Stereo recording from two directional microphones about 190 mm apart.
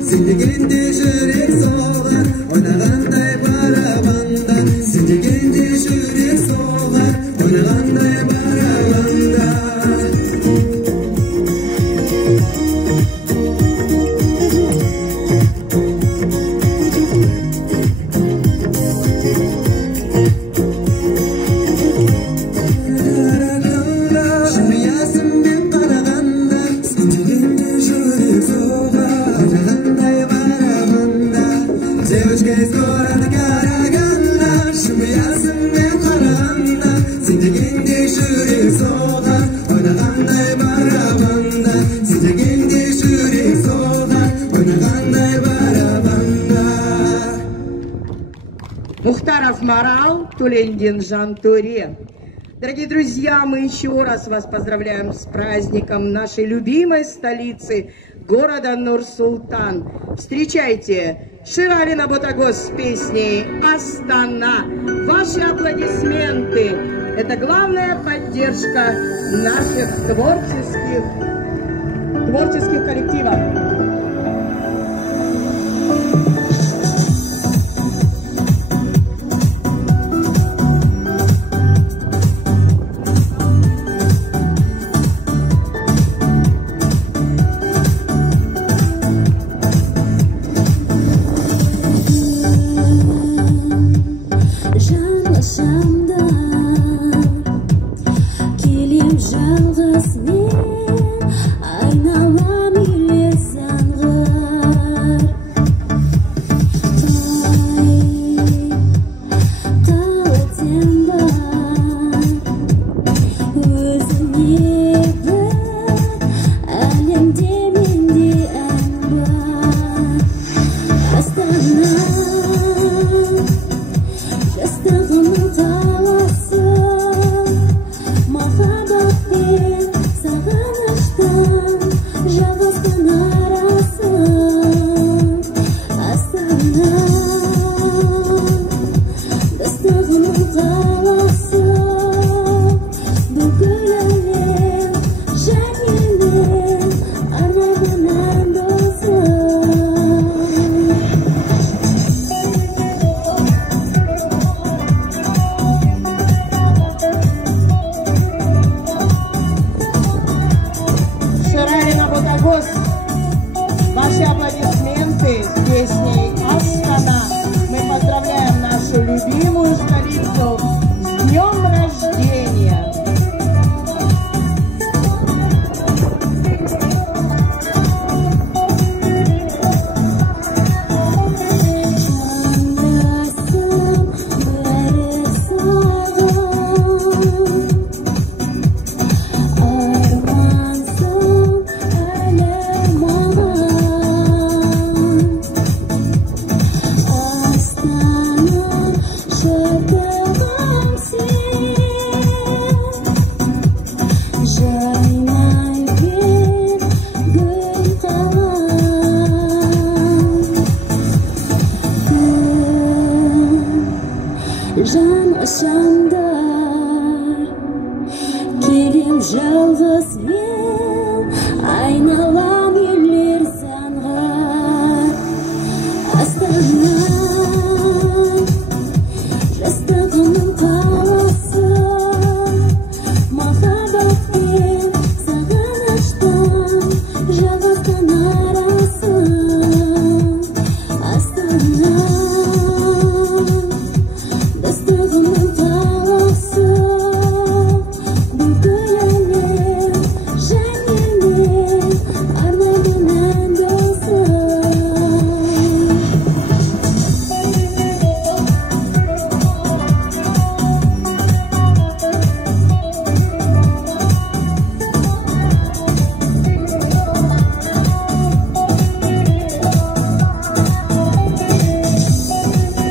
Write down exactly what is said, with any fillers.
Sindigen düşürek soğar, oynağanday barabanda. Sindigen düşürek soğar, oynağanday barabanda. Девочка из города Караганда, шумясың мен қарағанда, сендегендей жүрек соғар, ойнағандай барабанда. Сендегендей жүрек соғар, ойнағандай барабанда. Мухтар Асмарал, Тулендин Жантуре. Дорогие друзья, мы еще раз вас поздравляем с праздником нашей любимой столицы, города Нур-Султан. Встречайте Ширалина Ботагос с песней «Астана». Ваши аплодисменты – это главная поддержка наших творческих, творческих коллективов. Жалғыз мен айналам үйлесен ғыр. Тай тал өтем бар, өзіне бір әлемде менде ән бар. Астана жастығымның қаласы, ваши аплодисменты с песней «Астана». Мы поздравляем нашу любимую столицу с днем рождения. Жан ашандар, келем жалғыз мен, айналам үйлер санғар. Астана жастығымның қаласы, махаббатпен сағыныштан жалғасқан арасы. Астана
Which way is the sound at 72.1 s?
40° left (ahead or behind).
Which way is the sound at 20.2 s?
20° right (ahead or behind).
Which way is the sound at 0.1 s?
60° left (ahead or behind).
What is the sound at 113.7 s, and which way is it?
Music, 40° left (ahead or behind).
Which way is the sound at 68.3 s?
50° left (ahead or behind).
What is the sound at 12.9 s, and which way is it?
Music, 20° right (ahead or behind).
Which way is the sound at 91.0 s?
40° left (ahead or behind).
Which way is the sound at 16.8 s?
20° right (ahead or behind).